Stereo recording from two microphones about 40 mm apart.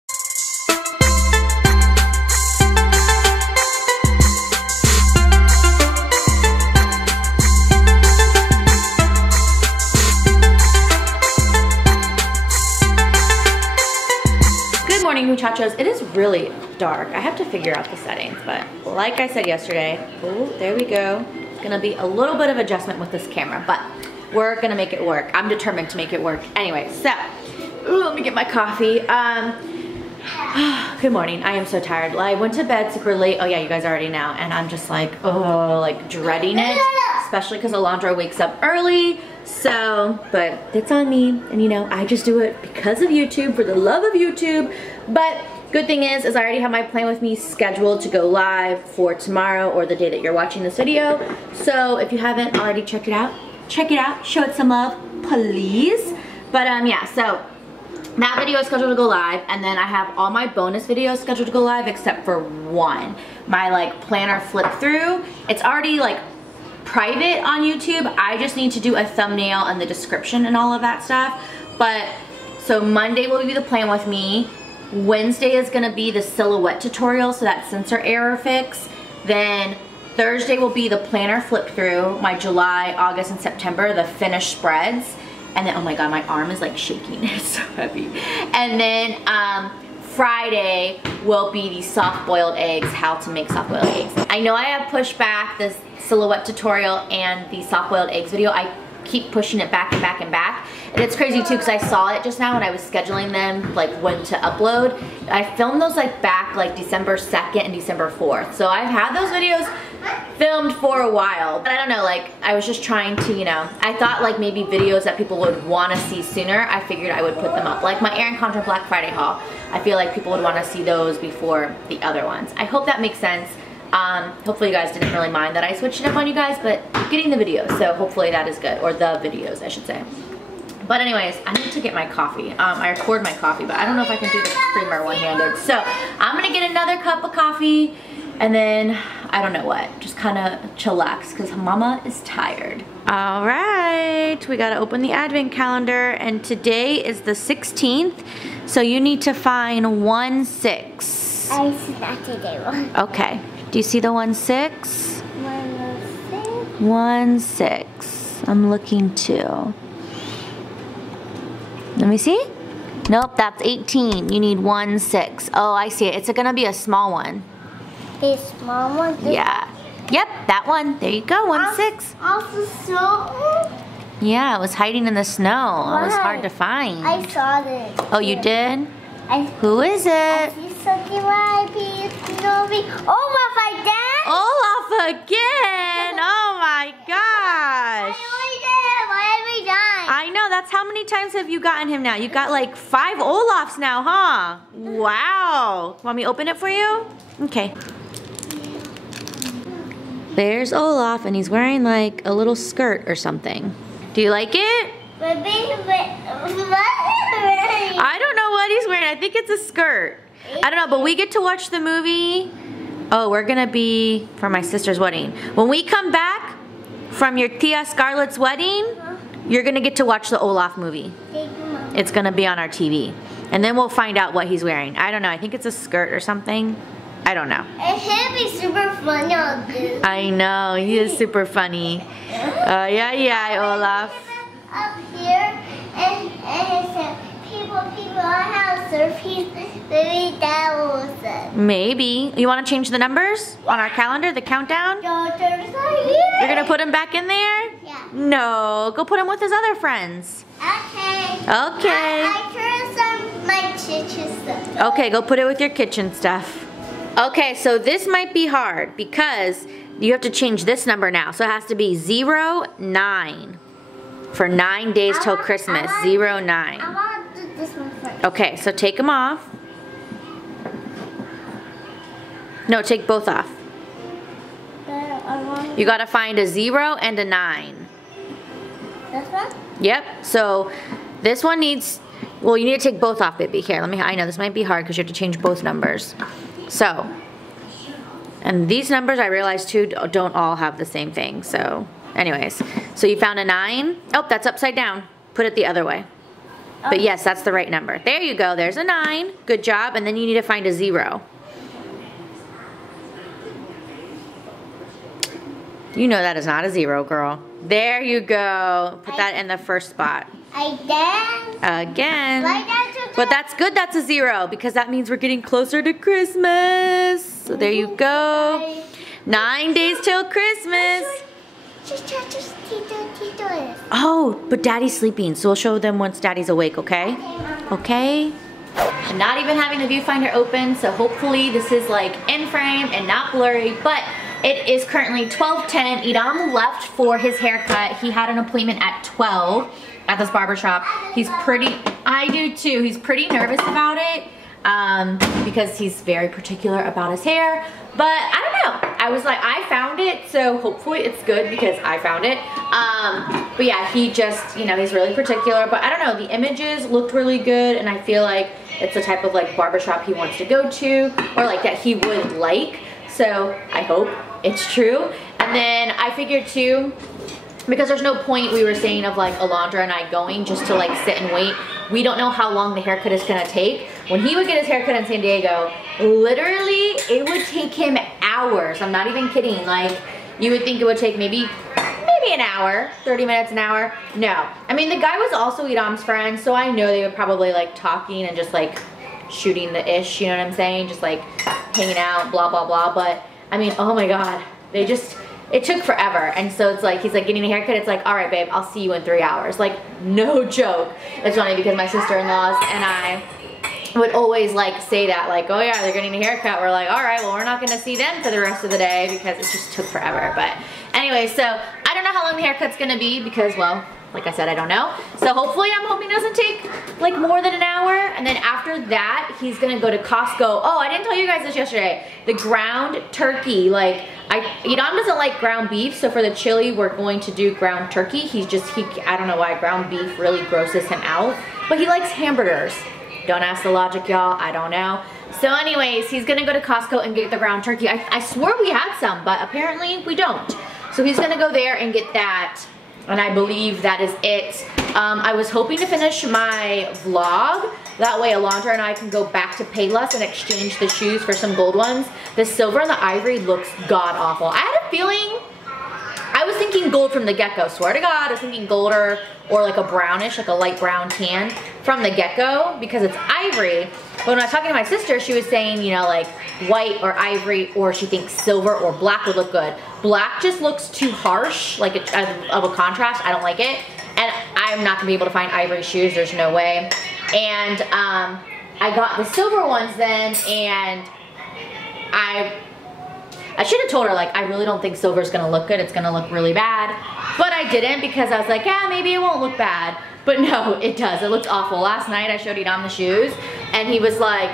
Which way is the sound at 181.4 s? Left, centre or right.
Centre.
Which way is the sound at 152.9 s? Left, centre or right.
Centre.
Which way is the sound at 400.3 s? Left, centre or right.
Centre.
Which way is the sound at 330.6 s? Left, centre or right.
Centre.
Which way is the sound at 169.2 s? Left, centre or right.
Centre.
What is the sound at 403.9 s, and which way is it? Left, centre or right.
A woman's voice, centre.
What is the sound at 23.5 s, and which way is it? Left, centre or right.
A woman's voice, centre.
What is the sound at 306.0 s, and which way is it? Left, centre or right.
Speech, centre.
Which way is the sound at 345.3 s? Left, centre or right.
Centre.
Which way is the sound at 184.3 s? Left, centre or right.
Centre.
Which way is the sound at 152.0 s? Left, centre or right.
Left.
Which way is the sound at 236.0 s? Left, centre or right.
Centre.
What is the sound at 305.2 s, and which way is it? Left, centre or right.
Tick-tock, centre.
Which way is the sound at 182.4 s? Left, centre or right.
Centre.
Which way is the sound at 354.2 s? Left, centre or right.
Centre.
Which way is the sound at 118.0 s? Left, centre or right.
Centre.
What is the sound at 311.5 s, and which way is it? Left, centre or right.
A woman's voice, centre.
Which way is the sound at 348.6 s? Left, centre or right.
Centre.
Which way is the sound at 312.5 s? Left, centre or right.
Left.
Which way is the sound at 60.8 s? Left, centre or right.
Left.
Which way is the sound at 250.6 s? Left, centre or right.
Centre.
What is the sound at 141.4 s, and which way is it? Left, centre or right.
A woman's voice, centre.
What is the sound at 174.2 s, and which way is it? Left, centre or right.
A woman's voice, centre.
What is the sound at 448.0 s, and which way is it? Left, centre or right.
A woman's voice, centre.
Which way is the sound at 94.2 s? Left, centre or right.
Centre.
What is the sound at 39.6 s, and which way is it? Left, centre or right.
A woman's voice, centre.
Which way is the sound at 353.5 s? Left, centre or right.
Centre.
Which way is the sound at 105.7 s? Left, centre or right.
Right.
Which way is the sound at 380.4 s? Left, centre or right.
Centre.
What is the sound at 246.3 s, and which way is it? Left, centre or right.
A woman's voice, centre.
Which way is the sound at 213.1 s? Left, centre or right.
Centre.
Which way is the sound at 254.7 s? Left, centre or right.
Centre.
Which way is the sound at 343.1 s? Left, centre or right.
Centre.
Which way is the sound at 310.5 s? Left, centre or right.
Centre.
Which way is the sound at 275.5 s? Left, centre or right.
Centre.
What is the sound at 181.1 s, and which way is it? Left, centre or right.
A child's voice, left.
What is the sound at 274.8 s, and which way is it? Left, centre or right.
Child singing, centre.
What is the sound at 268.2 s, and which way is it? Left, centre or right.
A woman's voice, centre.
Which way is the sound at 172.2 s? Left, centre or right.
Centre.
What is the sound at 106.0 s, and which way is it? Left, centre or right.
A woman's voice, centre.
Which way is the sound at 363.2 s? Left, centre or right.
Centre.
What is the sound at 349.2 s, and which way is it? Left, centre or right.
A woman's voice, centre.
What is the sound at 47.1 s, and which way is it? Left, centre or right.
A woman's voice, centre.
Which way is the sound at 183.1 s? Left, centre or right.
Left.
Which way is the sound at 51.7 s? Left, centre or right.
Left.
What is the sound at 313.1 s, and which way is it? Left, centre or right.
A woman's voice, centre.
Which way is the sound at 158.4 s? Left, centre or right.
Left.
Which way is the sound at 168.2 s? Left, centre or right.
Left.